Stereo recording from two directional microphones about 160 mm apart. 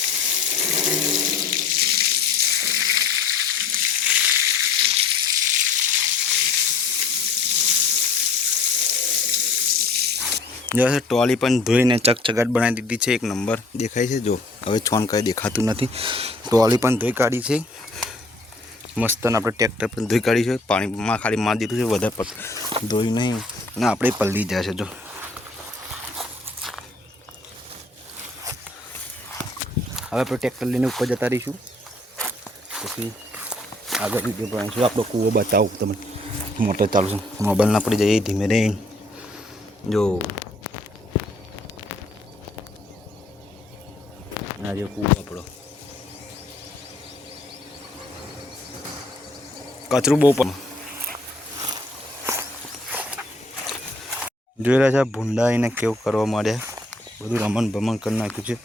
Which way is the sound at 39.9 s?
5° left (ahead or behind).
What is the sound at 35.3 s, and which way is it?
Speech, 70° right (ahead or behind).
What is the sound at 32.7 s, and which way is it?
Walk, 5° right (ahead or behind).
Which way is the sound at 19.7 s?
5° right (ahead or behind).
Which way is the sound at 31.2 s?
15° right (ahead or behind).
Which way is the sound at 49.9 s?
5° right (ahead or behind).